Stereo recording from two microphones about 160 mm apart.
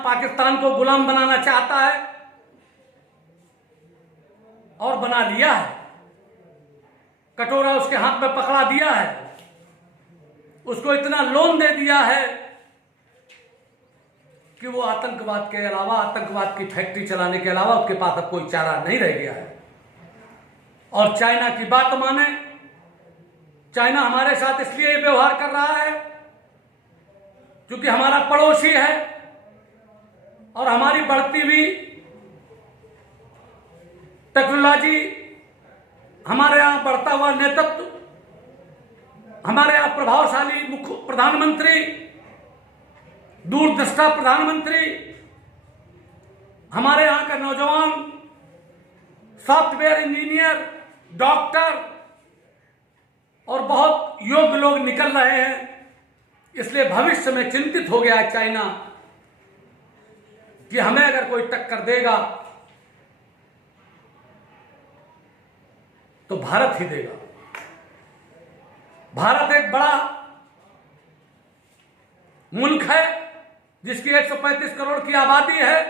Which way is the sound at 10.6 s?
15° left (ahead or behind).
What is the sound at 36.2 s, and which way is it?
A man's voice, 20° left (ahead or behind).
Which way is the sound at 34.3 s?
15° left (ahead or behind).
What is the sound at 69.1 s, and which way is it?
Speech, 15° left (ahead or behind).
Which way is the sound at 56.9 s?
20° left (ahead or behind).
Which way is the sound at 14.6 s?
15° left (ahead or behind).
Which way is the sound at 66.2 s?
20° left (ahead or behind).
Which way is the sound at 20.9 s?
20° left (ahead or behind).